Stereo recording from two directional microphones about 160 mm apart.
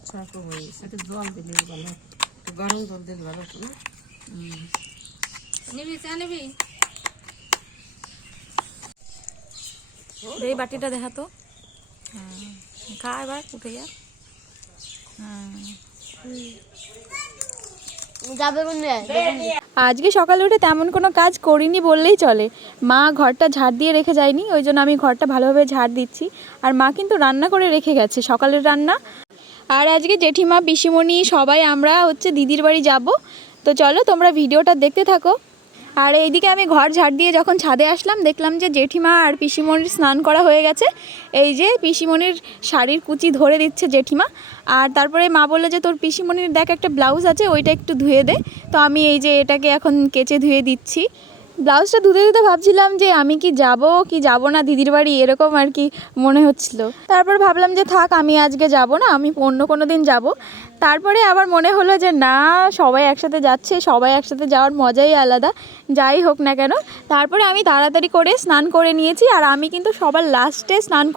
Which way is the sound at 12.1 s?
15° left (ahead or behind).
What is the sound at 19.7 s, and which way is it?
A woman's voice, 20° right (ahead or behind).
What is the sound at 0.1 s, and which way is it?
Speech, 80° left.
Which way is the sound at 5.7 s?
Centre (ahead or behind).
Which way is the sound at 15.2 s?
Centre (ahead or behind).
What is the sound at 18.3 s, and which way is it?
A child's voice, centre (ahead or behind).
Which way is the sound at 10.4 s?
5° left (ahead or behind).